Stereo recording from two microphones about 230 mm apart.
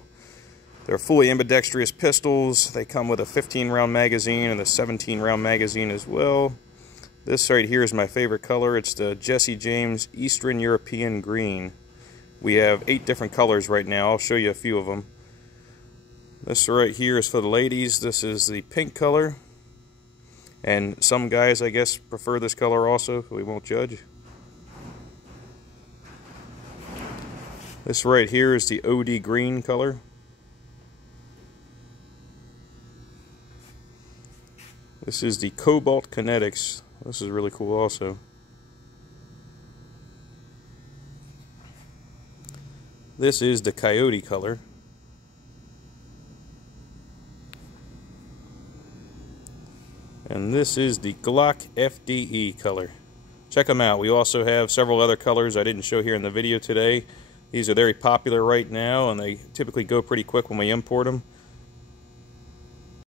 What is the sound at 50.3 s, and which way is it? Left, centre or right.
Speech, left.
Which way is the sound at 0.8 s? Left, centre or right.
Centre.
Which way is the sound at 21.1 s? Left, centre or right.
Centre.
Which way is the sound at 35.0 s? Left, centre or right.
Centre.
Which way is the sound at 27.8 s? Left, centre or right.
Centre.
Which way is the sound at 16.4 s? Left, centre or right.
Centre.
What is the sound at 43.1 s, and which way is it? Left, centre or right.
Speech, left.